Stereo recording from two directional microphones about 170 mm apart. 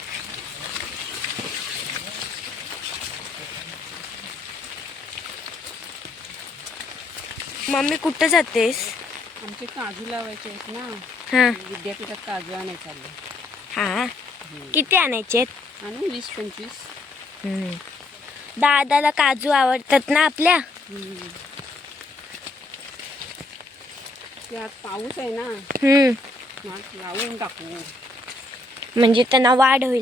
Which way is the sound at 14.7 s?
10° right (ahead or behind).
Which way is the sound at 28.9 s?
30° right (ahead or behind).